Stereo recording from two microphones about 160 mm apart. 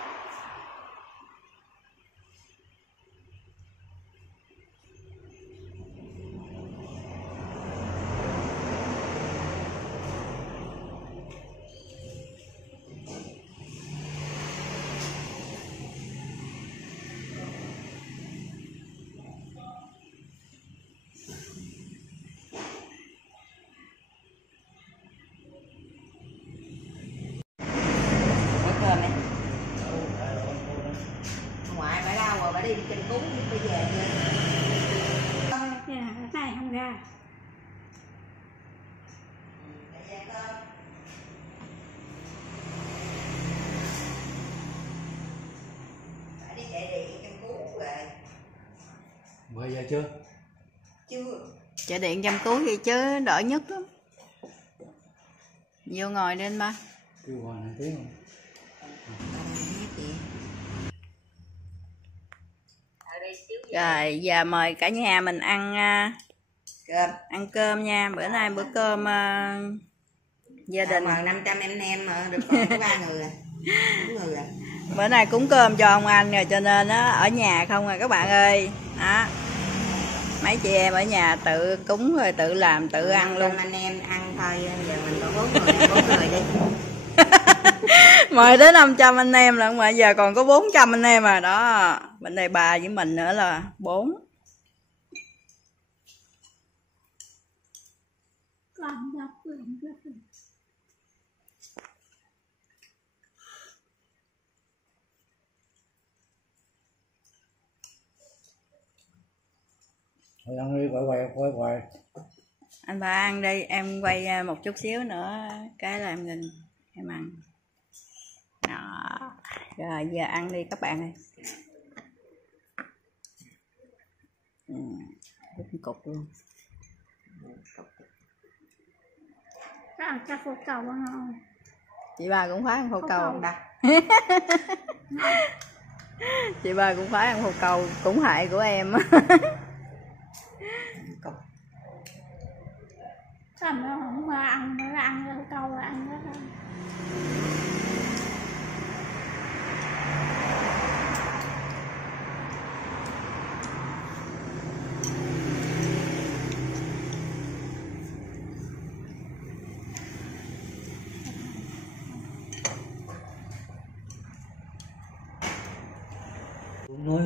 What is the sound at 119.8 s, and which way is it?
Speech, 5° left (ahead or behind).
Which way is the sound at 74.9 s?
Centre (ahead or behind).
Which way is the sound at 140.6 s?
10° left (ahead or behind).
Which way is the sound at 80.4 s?
15° right (ahead or behind).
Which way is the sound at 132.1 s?
25° left (ahead or behind).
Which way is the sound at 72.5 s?
25° right (ahead or behind).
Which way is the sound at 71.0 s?
45° right (ahead or behind).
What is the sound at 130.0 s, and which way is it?
Speech, centre (ahead or behind).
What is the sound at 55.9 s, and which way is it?
Speech, 5° left (ahead or behind).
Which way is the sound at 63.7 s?
5° right (ahead or behind).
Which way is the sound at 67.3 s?
Centre (ahead or behind).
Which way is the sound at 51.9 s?
5° left (ahead or behind).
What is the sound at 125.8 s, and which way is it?
Speech, 30° left (ahead or behind).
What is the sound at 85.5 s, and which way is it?
Speech, 45° right (ahead or behind).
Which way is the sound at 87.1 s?
25° right (ahead or behind).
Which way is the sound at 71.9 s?
60° right (ahead or behind).